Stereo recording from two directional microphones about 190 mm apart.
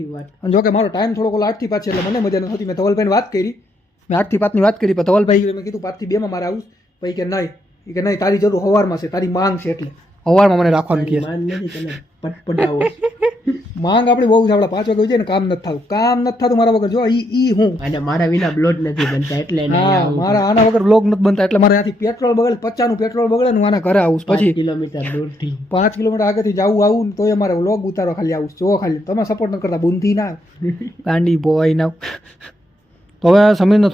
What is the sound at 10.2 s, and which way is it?
A man's voice, centre (ahead or behind).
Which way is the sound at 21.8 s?
20° left (ahead or behind).